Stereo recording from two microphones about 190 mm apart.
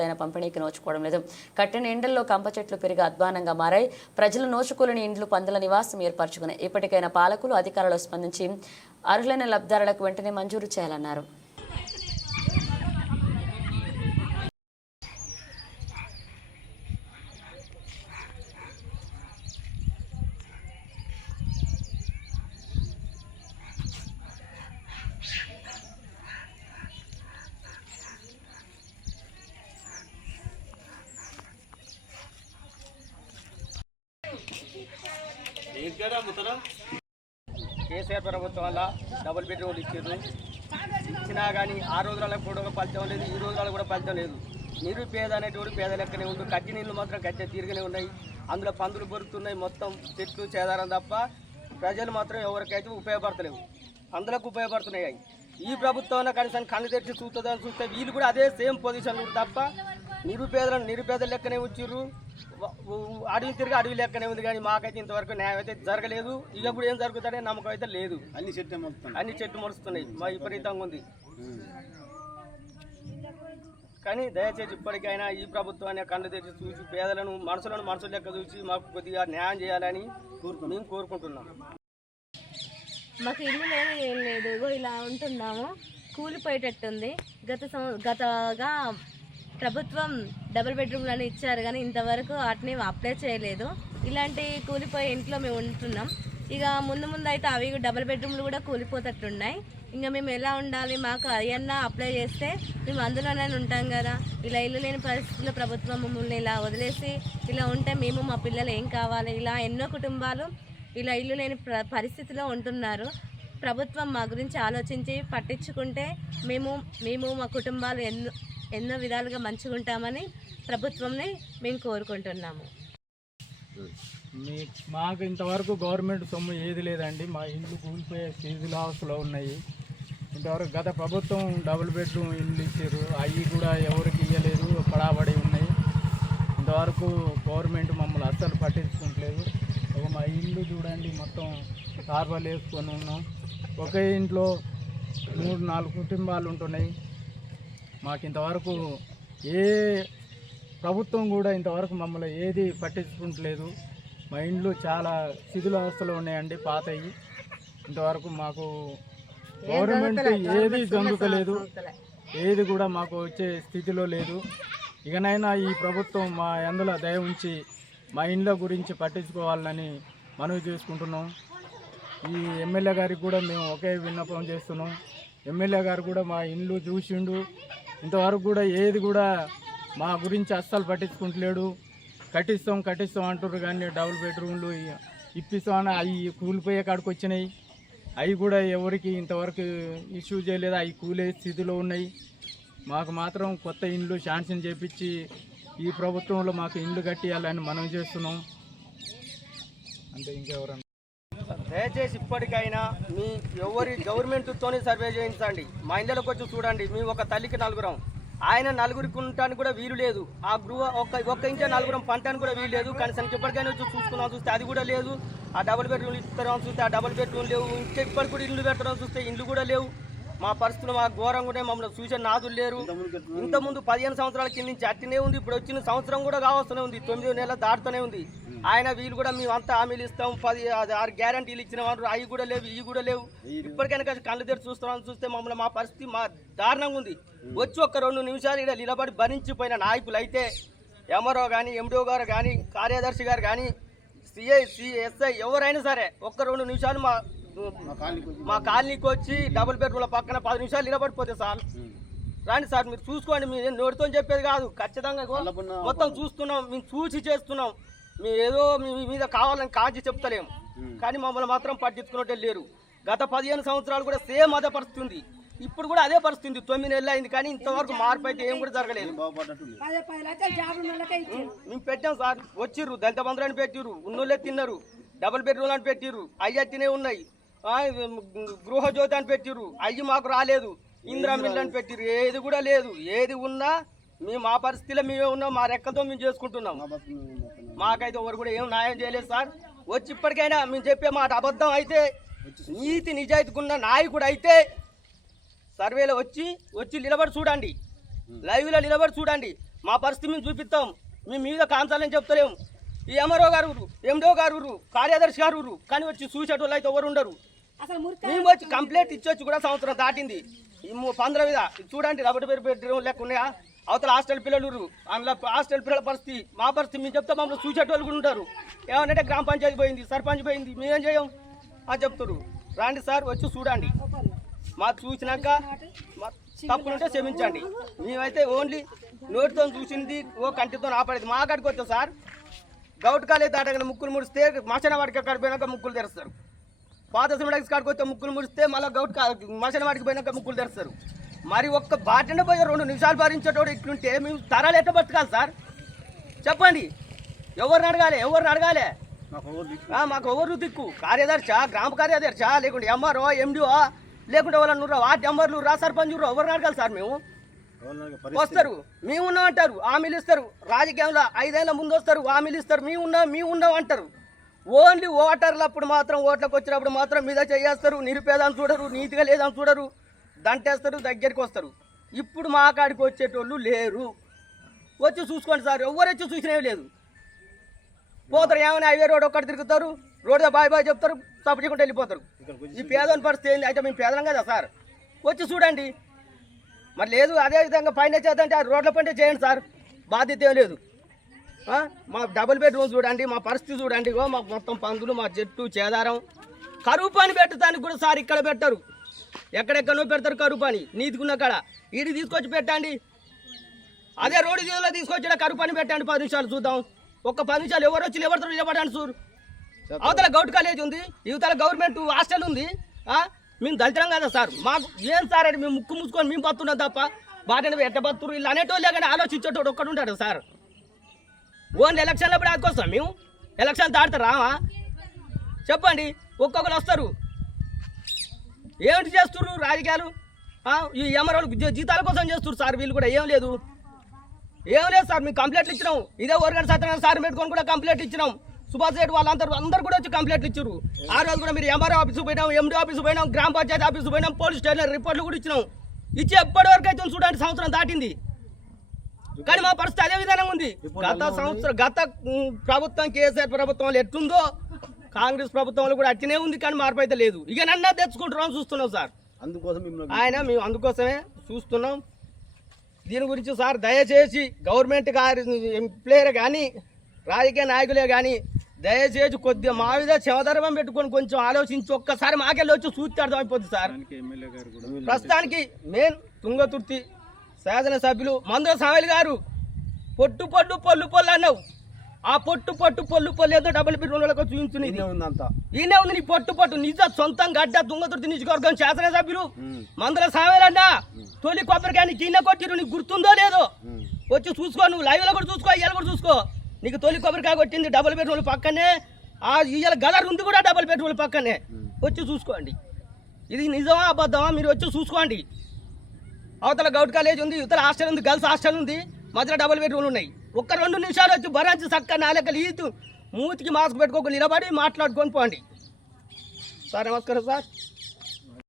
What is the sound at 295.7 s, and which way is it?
A man's voice, centre (ahead or behind).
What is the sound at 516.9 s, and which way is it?
A man's voice, centre (ahead or behind).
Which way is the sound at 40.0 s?
25° right (ahead or behind).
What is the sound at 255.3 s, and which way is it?
A man's voice, 15° left (ahead or behind).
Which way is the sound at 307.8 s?
35° right (ahead or behind).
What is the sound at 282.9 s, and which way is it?
A man's voice, centre (ahead or behind).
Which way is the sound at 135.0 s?
10° right (ahead or behind).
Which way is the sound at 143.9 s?
10° right (ahead or behind).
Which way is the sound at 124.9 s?
5° right (ahead or behind).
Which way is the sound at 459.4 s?
20° left (ahead or behind).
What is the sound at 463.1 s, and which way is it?
A man's voice, centre (ahead or behind).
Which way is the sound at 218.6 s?
Centre (ahead or behind).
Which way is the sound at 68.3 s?
15° left (ahead or behind).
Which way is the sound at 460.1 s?
Centre (ahead or behind).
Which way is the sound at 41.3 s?
Centre (ahead or behind).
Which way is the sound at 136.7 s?
10° right (ahead or behind).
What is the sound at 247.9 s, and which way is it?
A man's voice, 20° left (ahead or behind).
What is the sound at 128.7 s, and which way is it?
Speech, 10° right (ahead or behind).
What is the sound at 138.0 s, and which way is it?
Speech, 10° right (ahead or behind).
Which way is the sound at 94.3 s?
5° left (ahead or behind).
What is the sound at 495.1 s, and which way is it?
A man's voice, centre (ahead or behind).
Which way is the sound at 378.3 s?
Centre (ahead or behind).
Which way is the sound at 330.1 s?
Centre (ahead or behind).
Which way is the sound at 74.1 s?
Centre (ahead or behind).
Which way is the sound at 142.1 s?
10° right (ahead or behind).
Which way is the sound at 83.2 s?
5° left (ahead or behind).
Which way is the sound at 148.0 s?
10° right (ahead or behind).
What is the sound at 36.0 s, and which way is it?
A man's voice, 40° right (ahead or behind).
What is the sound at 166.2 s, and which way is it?
Speech, 10° right (ahead or behind).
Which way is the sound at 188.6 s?
5° right (ahead or behind).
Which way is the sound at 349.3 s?
10° left (ahead or behind).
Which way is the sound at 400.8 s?
Centre (ahead or behind).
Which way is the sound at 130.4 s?
10° right (ahead or behind).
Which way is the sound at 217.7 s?
55° right (ahead or behind).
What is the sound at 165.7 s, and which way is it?
Speech, 5° left (ahead or behind).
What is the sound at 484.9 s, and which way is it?
A man's voice, 10° left (ahead or behind).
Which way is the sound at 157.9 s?
10° right (ahead or behind).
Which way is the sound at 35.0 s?
40° left (ahead or behind).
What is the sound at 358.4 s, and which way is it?
A man's voice, centre (ahead or behind).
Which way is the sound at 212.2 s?
Centre (ahead or behind).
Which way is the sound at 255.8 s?
Centre (ahead or behind).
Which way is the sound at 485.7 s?
10° right (ahead or behind).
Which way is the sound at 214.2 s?
Centre (ahead or behind).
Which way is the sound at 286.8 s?
15° left (ahead or behind).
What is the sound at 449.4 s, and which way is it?
A man's voice, centre (ahead or behind).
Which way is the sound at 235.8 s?
Centre (ahead or behind).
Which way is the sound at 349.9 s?
5° right (ahead or behind).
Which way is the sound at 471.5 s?
Centre (ahead or behind).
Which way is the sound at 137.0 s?
30° right (ahead or behind).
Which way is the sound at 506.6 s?
Centre (ahead or behind).